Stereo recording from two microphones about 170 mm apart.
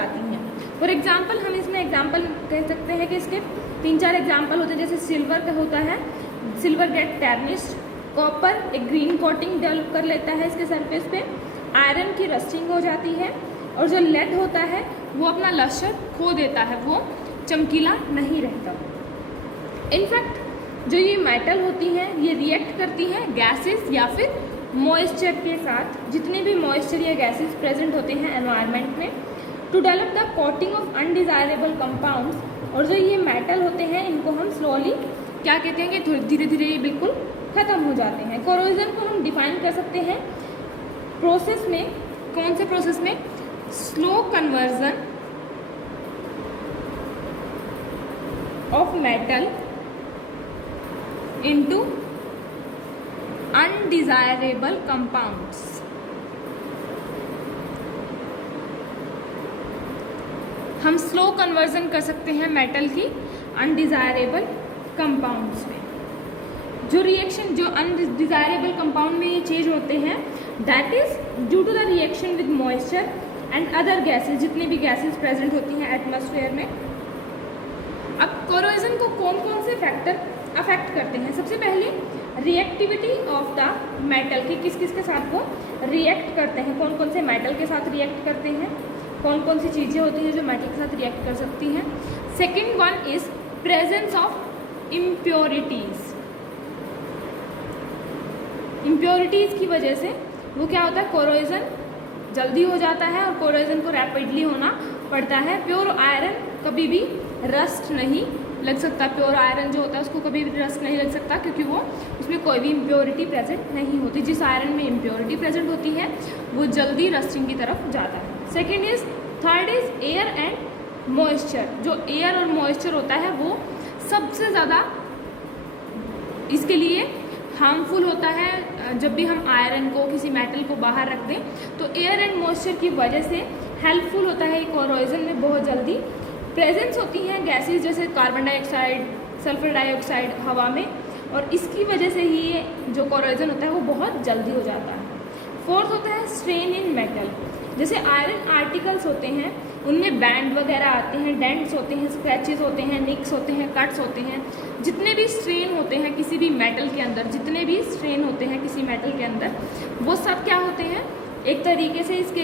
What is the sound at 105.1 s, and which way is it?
A woman's voice, 50° left (ahead or behind).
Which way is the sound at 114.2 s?
55° left (ahead or behind).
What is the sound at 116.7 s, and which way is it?
A woman's voice, 55° left (ahead or behind).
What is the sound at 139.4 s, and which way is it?
A woman's voice, 50° left (ahead or behind).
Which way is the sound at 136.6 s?
50° left (ahead or behind).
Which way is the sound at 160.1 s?
55° left (ahead or behind).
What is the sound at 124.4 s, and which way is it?
A woman's voice, 60° left (ahead or behind).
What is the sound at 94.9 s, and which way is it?
A woman's voice, 55° left (ahead or behind).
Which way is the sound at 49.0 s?
55° left (ahead or behind).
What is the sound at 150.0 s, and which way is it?
A woman's voice, 55° left (ahead or behind).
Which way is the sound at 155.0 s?
55° left (ahead or behind).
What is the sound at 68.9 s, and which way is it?
A woman's voice, 55° left (ahead or behind).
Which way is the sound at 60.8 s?
70° left (ahead or behind).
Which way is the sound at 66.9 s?
55° left (ahead or behind).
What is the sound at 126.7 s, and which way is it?
A woman's voice, 55° left (ahead or behind).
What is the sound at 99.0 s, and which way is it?
A woman's voice, 50° left (ahead or behind).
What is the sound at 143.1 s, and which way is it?
A woman's voice, 50° left (ahead or behind).